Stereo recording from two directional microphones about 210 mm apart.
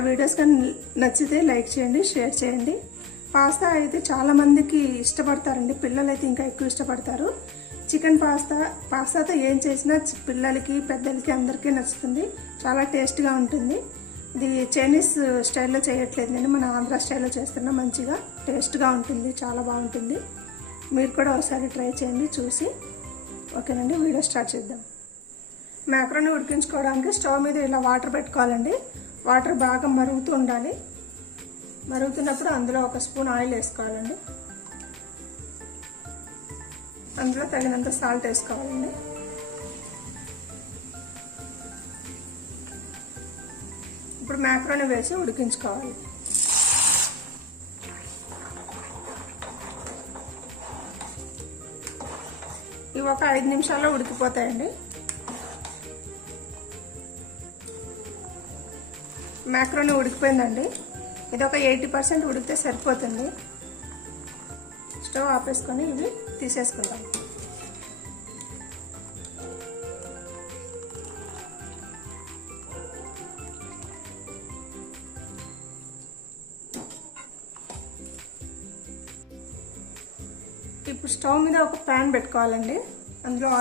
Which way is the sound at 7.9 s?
55° left (ahead or behind).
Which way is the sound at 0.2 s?
55° left (ahead or behind).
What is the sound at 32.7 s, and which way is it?
A woman's voice, 55° left (ahead or behind).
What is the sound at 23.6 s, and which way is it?
Speech, 50° left (ahead or behind).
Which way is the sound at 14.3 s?
55° left (ahead or behind).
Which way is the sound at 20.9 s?
55° left (ahead or behind).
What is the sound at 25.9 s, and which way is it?
Speech, 55° left (ahead or behind).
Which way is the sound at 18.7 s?
55° left (ahead or behind).